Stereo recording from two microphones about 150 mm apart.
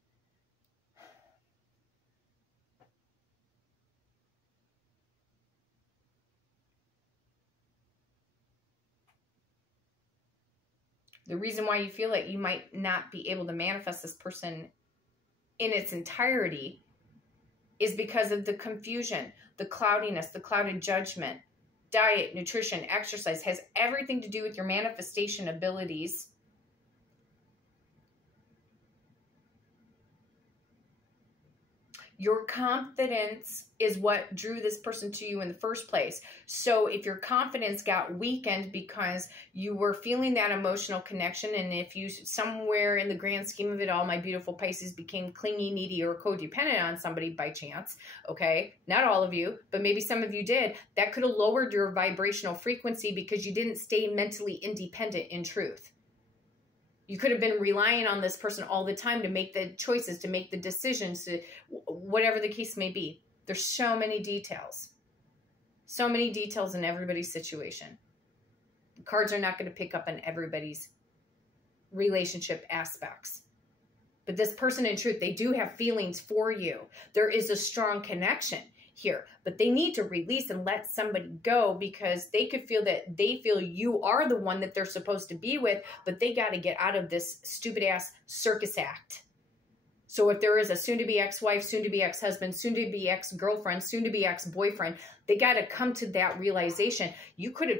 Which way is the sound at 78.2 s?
20° right (ahead or behind).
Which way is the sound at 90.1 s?
20° right (ahead or behind).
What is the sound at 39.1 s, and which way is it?
Speech, 15° right (ahead or behind).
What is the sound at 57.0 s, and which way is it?
Speech, 20° right (ahead or behind).